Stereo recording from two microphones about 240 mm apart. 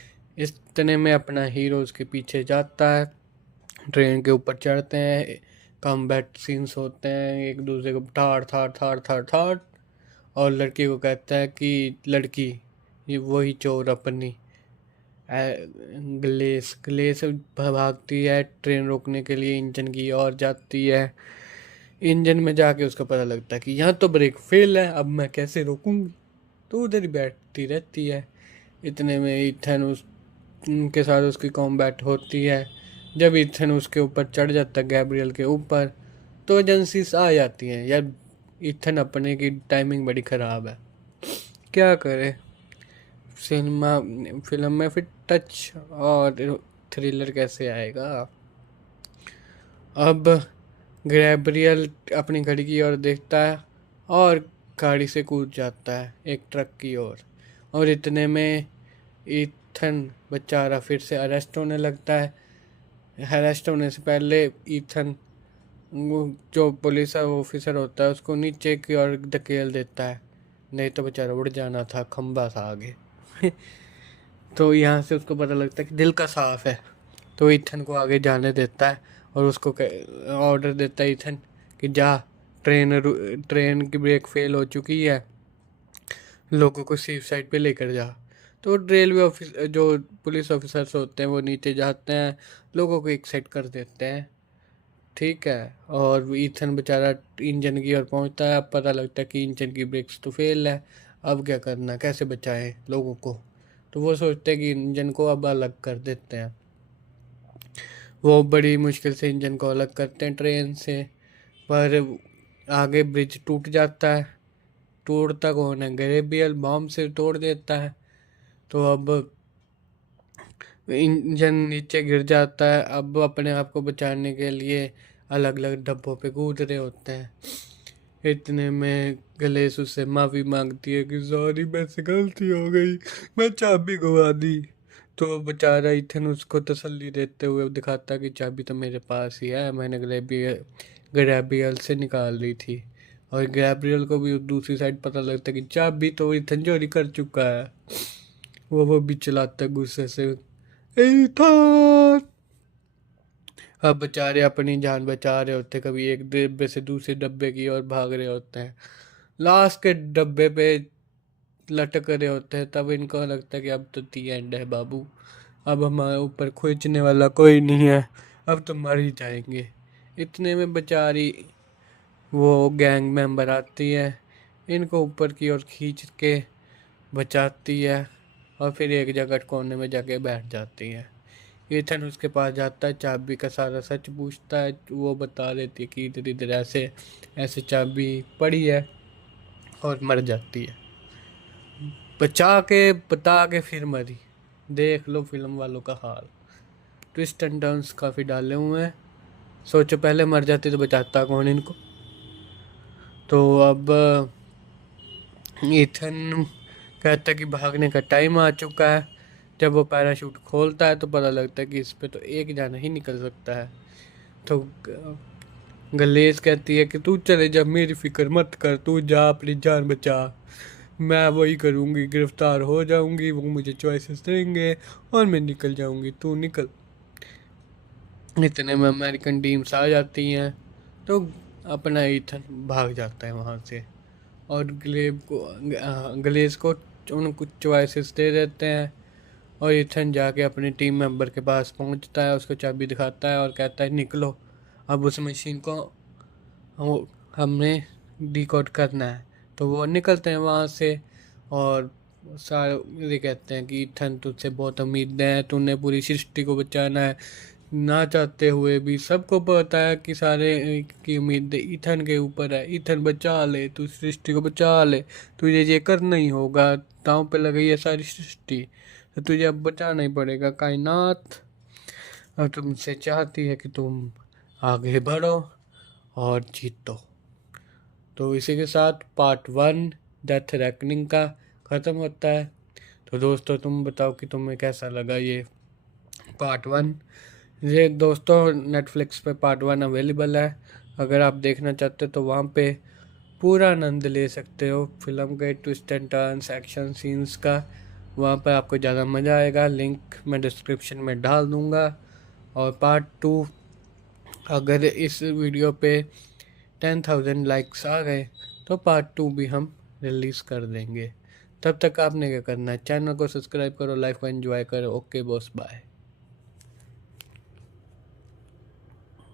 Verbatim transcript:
इतने में अपना हीरो उसके पीछे जाता है, ट्रेन के ऊपर चढ़ते हैं, कॉम्बैट सीन्स होते हैं, एक दूसरे को ठाड़ ठाड़ ठाड़ ठाड़ ठाड़, और लड़की को कहता है कि लड़की ये वही चोर अपनी ग्लेस ग्लेस भागती है ट्रेन रोकने के लिए, इंजन की ओर जाती है। इंजन में जाके उसको पता लगता है कि यहाँ तो ब्रेक फेल है, अब मैं कैसे रोकूंगी, तो उधर ही बैठती रहती है। इतने में इथन उस उनके साथ उसकी कॉम्बैट होती है। जब इथन उसके ऊपर चढ़ जाता है, गैब्रियल के ऊपर, तो एजेंसीज आ जाती हैं। यार इथन अपने की टाइमिंग बड़ी ख़राब है, क्या करे। सिनेमा फिल्म में फिर टच और थ्रिलर कैसे आएगा। अब गैब्रियल अपनी गाड़ी की ओर देखता है और गाड़ी से कूद जाता है एक ट्रक की ओर, और इतने में इथन बेचारा फिर से अरेस्ट होने लगता है। अरेस्ट होने से पहले इथन जो पुलिस ऑफिसर होता है उसको नीचे की ओर धकेल देता है, नहीं तो बेचारा उड़ जाना था, खंबा था आगे। तो यहाँ से उसको पता लगता है कि दिल का साफ है, तो इथन को आगे जाने देता है और उसको ऑर्डर देता है इथन कि जा, ट्रेन ट्रेन की ब्रेक फेल हो चुकी है, लोगों को सेफ साइड पे लेकर जा। तो रेलवे ऑफिस जो पुलिस ऑफिसर्स होते हैं वो नीचे जाते हैं, लोगों को एक साइड कर देते हैं, ठीक है। और इथन बेचारा इंजन की ओर पहुंचता है। अब पता लगता है कि इंजन की ब्रेक्स तो फेल है, अब क्या करना, कैसे बचाएं लोगों को। तो वो सोचते हैं कि इंजन को अब अलग कर देते हैं। वो बड़ी मुश्किल से इंजन को अलग करते हैं ट्रेन से, पर आगे ब्रिज टूट जाता है। तोड़ता कौन है, गैब्रियल बॉम्ब से तोड़ देता है। तो अब इंजन नीचे गिर जाता है। अब अपने आप को बचाने के लिए अलग अलग डब्बों पे कूद रहे होते हैं। इतने में ग्लेस उससे माफ़ी मांगती है कि सॉरी मुझसे गलती हो गई, मैं चाबी गवा दी। तो बेचारा इथन उसको तसल्ली देते हुए दिखाता कि चाबी तो मेरे पास ही है, मैंने गैब्रियल गैब्रियल से निकाल ली थी। और गैब्रियल को भी दूसरी साइड पता लगता है कि चाबी तो इथन चोरी कर चुका है। वो वो भी चलाता है गुस्से से, इथन। अब बेचारे अपनी जान बचा रहे होते, कभी एक डब्बे से दूसरे डब्बे की ओर भाग रहे होते हैं। लास्ट के डब्बे पे लटक रहे होते हैं, तब इनको लगता है कि अब तो दी एंड है बाबू, अब हमारे ऊपर खींचने वाला कोई नहीं है, अब तो मर ही जाएंगे। इतने में बेचारी वो गैंग मेंबर आती है, इनको ऊपर की ओर खींच के बचाती है और फिर एक जगह कोने में जाके बैठ जाती है। इथन उसके पास जाता है, चाबी का सारा सच पूछता है, वो बता देती है कि इधर इधर ऐसे ऐसे चाबी पड़ी है और मर जाती है। बचा के बता के फिर मरी। देख लो फिल्म वालों का हाल, ट्विस्ट एंड टर्न्स काफ़ी डाले हुए हैं। सोचो पहले मर जाती तो बचाता कौन इनको। तो अब इथन कहता है कि भागने का टाइम आ चुका है। जब वो पैराशूट खोलता है तो पता लगता है कि इस पे तो एक जाना ही निकल सकता है। तो गलेस कहती है कि तू चले जा, मेरी फिक्र मत कर, तू जा अपनी जान बचा, मैं वही करूँगी, गिरफ्तार हो जाऊँगी, वो मुझे चॉइसेस देंगे और मैं निकल जाऊँगी, तू निकल। इतने में अमेरिकन टीम्स आ जाती हैं तो अपना इथन भाग जाता है वहाँ से और ग्लेब को गलेस को उनको चॉइसेस दे देते हैं और इथन जाके अपने टीम मेंबर के पास पहुँचता है, उसको चाबी दिखाता है और कहता है निकलो, अब उस मशीन को हमने डिकोड करना है। तो वो निकलते हैं वहाँ से और सारे कहते हैं कि इथन तुझसे बहुत उम्मीदें हैं, तूने पूरी सृष्टि को बचाना है। ना चाहते हुए भी सबको पता है कि सारे की उम्मीदें इथन के ऊपर है, इथन बचा ले, तू सृष्टि को बचा ले, तुझे ये करना ही होगा, दांव पे लगी है सारी सृष्टि, तो तुझे अब बचाना ही पड़ेगा कायनात, और तुमसे चाहती है कि तुम आगे बढ़ो और जीतो। तो इसी के साथ पार्ट वन डेथ रेकनिंग का ख़त्म होता है। तो दोस्तों तुम बताओ कि तुम्हें कैसा लगा ये पार्ट वन। ये दोस्तों नेटफ्लिक्स पे पार्ट वन अवेलेबल है, अगर आप देखना चाहते हो तो वहाँ पे पूरा आनंद ले सकते हो फिल्म के twist and turns action scenes का, वहाँ पर आपको ज़्यादा मज़ा आएगा। लिंक मैं डिस्क्रिप्शन में डाल दूँगा। और पार्ट टू अगर इस वीडियो पे टेन थाउजेंड लाइक्स आ गए तो पार्ट टू भी हम रिलीज़ कर देंगे। तब तक आपने क्या करना है, चैनल को सब्सक्राइब करो, लाइफ को एंजॉय करो। Okay boss, bye.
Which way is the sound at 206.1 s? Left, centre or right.
Right.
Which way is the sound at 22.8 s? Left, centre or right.
Right.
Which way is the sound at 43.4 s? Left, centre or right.
Right.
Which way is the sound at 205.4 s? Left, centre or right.
Right.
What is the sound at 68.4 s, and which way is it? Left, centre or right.
Speech, right.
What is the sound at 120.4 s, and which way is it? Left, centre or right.
Speech, right.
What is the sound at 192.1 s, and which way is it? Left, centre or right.
Speech, right.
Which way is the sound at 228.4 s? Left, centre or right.
Right.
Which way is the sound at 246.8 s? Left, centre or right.
Right.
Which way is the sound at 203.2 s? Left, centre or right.
Right.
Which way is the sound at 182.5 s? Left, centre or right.
Right.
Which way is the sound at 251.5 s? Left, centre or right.
Right.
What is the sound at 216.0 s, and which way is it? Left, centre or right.
Speech, right.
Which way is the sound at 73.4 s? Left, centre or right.
Right.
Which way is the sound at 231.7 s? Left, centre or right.
Right.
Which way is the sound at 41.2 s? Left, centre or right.
Right.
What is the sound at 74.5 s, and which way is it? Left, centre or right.
Speech, right.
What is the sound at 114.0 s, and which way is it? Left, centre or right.
Speech, right.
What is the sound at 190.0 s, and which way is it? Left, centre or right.
Speech, right.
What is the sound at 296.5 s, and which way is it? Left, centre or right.
Speech, right.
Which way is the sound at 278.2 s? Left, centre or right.
Right.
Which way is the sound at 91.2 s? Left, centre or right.
Right.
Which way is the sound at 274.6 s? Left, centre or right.
Right.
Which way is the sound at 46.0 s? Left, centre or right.
Right.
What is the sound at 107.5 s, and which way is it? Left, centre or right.
Speech, right.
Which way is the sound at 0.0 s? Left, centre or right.
Right.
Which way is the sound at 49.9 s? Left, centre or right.
Right.